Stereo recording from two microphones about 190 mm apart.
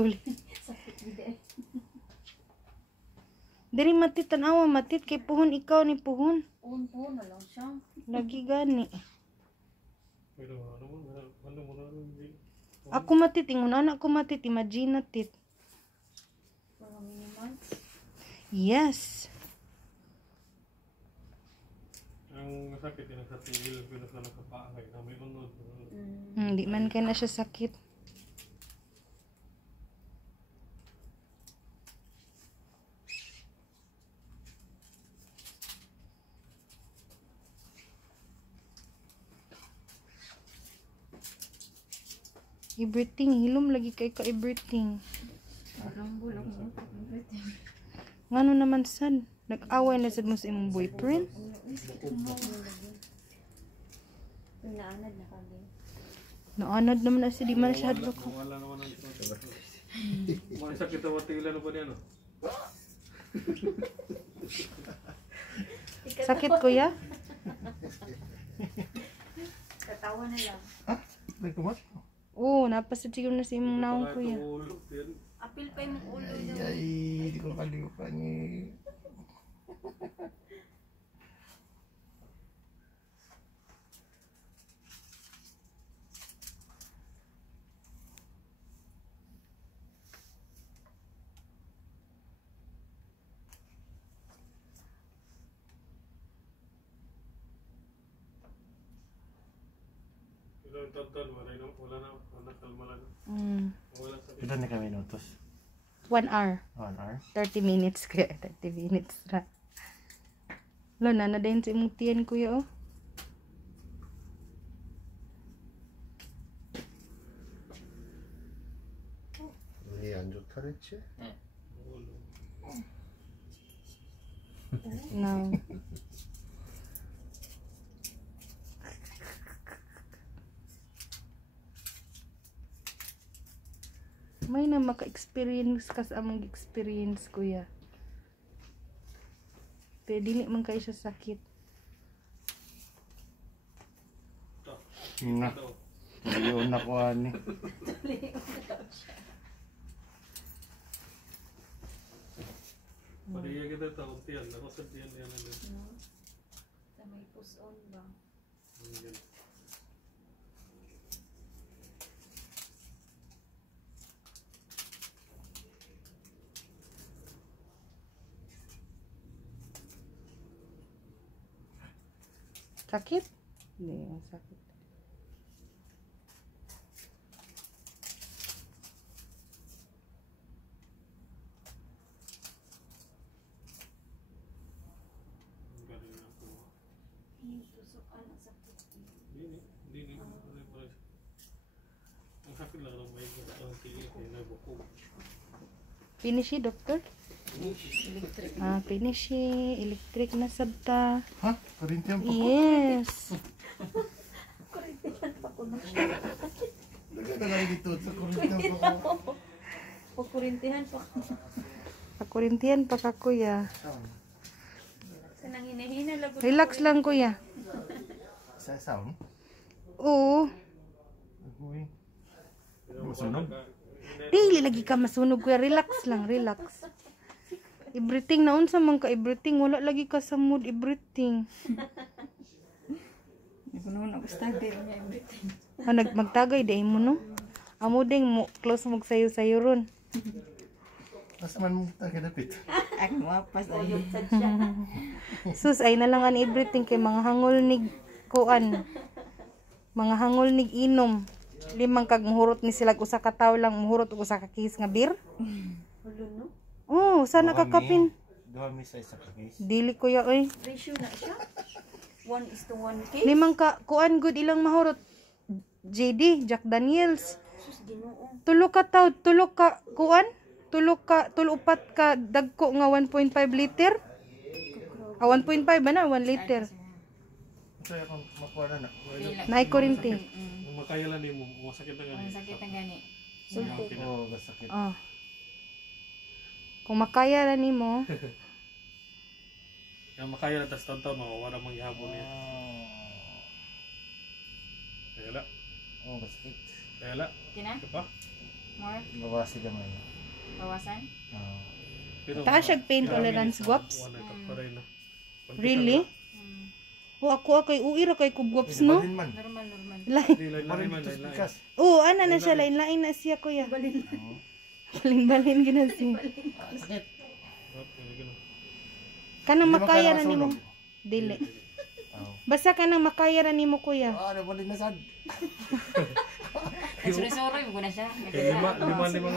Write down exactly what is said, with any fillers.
Sakit gid. Diri matit tanawa matit kay puhon ikaw ni puhon. Puhon puhon na lang siya. Lagi gani. Pero ano mo ano mo na ako matit ingon ana ako matit imagine tit. For how many months? Yes. Ang sakit din sa tigil pero sa nakapangay na may unod. Hindi man kay na siya sakit. Everything, hilom lagi kay ka everything. Rambol ako everything. Ngano naman sad? Nag-away na sad mo sa imong boyfriend? Naanad na kami. Naanad naman na si di man siya hadlok. Wala naman ang ito. Mga sakit ang matigilan pa niya, no? Sakit kuya? Katawa na lang. Ah? Nagkumat? Oo, napasatigil na si imong naong kuya. Apil pa yung ulo niya. Ay, di ko kalimutan eh. Mm. Ilan na kami minutos? One hour. One hour? Thirty minutes kaya. Thirty minutes na. Lo, na na din sa imong tiyan kuya oh. 왜 안 좋다 그랬지? No. May na maka-experience ka sa among experience kuya. Pero dili man kayo siya sakit. Nga. Tuliyon na ko ani. Tuliyon na daw siya. Pariya kita taon tiyan. Ako sa tiyan yan. Sa may puson ba? Yan. Sakit? Hindi, sakit. Galing na po. Yung tusok, anak sakit. Hindi, hindi, hindi. Ang sakit lang lang may ang tilit na buko. Finishi, doktor? Electric. Ah, finishi, electric na sabta. Ha? Karintiyan pa ko? Yes. Karintiyan pa ko na siya. Nagkakalain dito sa karintiyan pa ko. Pakurintihan pa ko. Pakurintihan pa ka, kuya. Sanang hinahina lang. Relax lang, kuya. Sa sound? Oo. Uy. Masunog? Dili lagi ka masunog, kuya. Relax lang, relax. Everything naon sa man ka everything, wala lagi ka sa mood everything. Di ko naman ako study niya everything. Ah, nag magtagay dai mo no? Amo ding mo close mo sayo sayo ron. As man mo tagay dapit. Ak mapas ayud sad siya. Sus ay na lang an everything kay mga hangol nig kuan. Mga hangol nig inom. Limang kag muhurot ni sila usa ka tawo lang muhurot og usa ka kis nga beer. Hulo no? Oh, sana kakapin. Duha mi sa isa ka case. Dili ko ya oy. Ratio na siya. one is to one case. Limang ka kuan good ilang mahurot. J D, Jack Daniels. Sus Ginoo. Tulo ka taw, tulo ka kuan? Tulo ka tulo upat ka dagko nga one point five liter. Ah, one point five ba na? one liter. Ito yung makuha na. Naay kurinti. Makaya lang mo, masakit na gani. Masakit na gani. Sulti. Oo, masakit. Ah. Kung makaya lang nimo. Yang makaya lang tas taon-taon mawawala manghihapon niya. Kaya la. Oh, masakit. Kaya la. Kina? Kapa? More? Bawasan naman. Bawasan? Oo. Taas siya pain tolerance, guwaps? Really? Oh, ako kay uira kay kubwaps no? Normal, normal. Lain, lain, lain. Oh, ana na siya, lain-lain na siya, kuya. Balin. Balin-balin gina siya. Sakit. Kanang makaya na nimo. Dili. Basta kanang makaya na nimo, kuya. Ah, balin na sad. Sorry, sorry, mo na siya. Lima, lima, lima.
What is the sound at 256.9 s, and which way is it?
A woman's voice, 15° left (ahead or behind).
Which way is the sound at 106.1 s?
5° right (ahead or behind).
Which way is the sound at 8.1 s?
Centre (ahead or behind).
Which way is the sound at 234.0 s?
40° left (ahead or behind).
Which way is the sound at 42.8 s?
Centre (ahead or behind).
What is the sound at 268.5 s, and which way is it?
A child's voice, 5° left (ahead or behind).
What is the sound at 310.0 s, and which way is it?
A woman's voice, 35° right (ahead or behind).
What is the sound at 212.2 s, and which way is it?
Speech, centre (ahead or behind).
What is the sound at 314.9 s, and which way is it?
A woman's voice, 35° right (ahead or behind).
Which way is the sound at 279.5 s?
5° right (ahead or behind).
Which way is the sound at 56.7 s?
15° left (ahead or behind).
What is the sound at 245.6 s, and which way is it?
A woman's voice, 10° left (ahead or behind).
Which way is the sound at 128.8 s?
15° right (ahead or behind).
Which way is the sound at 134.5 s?
10° right (ahead or behind).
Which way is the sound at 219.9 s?
5° right (ahead or behind).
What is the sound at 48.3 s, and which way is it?
Speech, 5° left (ahead or behind).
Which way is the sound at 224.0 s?
5° right (ahead or behind).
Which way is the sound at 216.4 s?
5° right (ahead or behind).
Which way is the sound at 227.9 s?
5° right (ahead or behind).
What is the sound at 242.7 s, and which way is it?
Speech, 40° left (ahead or behind).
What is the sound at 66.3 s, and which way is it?
Speech, 5° left (ahead or behind).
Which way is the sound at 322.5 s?
35° right (ahead or behind).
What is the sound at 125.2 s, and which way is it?
Speech, 10° right (ahead or behind).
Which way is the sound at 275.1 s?
Centre (ahead or behind).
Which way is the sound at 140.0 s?
10° right (ahead or behind).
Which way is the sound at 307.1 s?
40° right (ahead or behind).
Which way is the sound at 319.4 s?
35° right (ahead or behind).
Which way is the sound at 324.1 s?
20° left (ahead or behind).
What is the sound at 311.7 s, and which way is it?
A woman's voice, 40° right (ahead or behind).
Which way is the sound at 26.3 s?
Centre (ahead or behind).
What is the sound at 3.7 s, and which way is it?
Speech, centre (ahead or behind).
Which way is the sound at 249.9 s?
15° left (ahead or behind).